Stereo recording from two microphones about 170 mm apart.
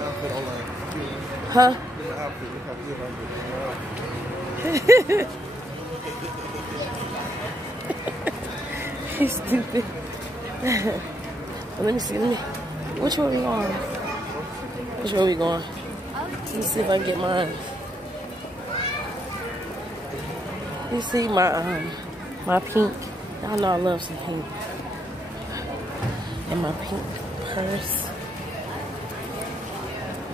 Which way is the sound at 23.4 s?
25° right (ahead or behind).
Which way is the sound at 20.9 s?
20° right (ahead or behind).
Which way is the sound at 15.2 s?
25° right (ahead or behind).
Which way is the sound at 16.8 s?
25° right (ahead or behind).